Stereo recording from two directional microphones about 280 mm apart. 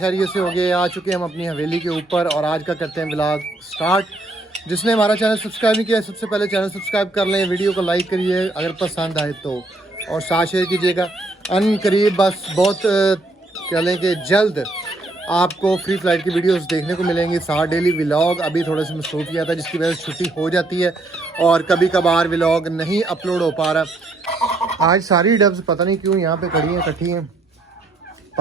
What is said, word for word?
खैरियत से हो गए, आ चुके हम अपनी हवेली के ऊपर और आज का करते हैं व्लॉग स्टार्ट। जिसने हमारा चैनल सब्सक्राइब नहीं किया सबसे पहले चैनल सब्सक्राइब कर लें, वीडियो को लाइक करिए अगर पसंद आए तो, और साथ शेयर कीजिएगा। अन करीब बस बहुत कह लें कि जल्द आपको फ्री फ्लाइट की वीडियोस देखने को मिलेंगी, साथ डेली व्लॉग। अभी थोड़ा सा मसरूफियत है जिसकी वजह से छुट्टी हो जाती है और कभी कभार व्लॉग नहीं अपलोड हो पा रहा। आज सारी डब्स पता नहीं क्यों यहाँ पे खड़ी हैं, इकट्ठी हैं।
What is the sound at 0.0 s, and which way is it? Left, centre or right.
Speech, centre.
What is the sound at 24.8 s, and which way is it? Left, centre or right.
Speech, centre.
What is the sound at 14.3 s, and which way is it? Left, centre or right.
A man's voice, centre.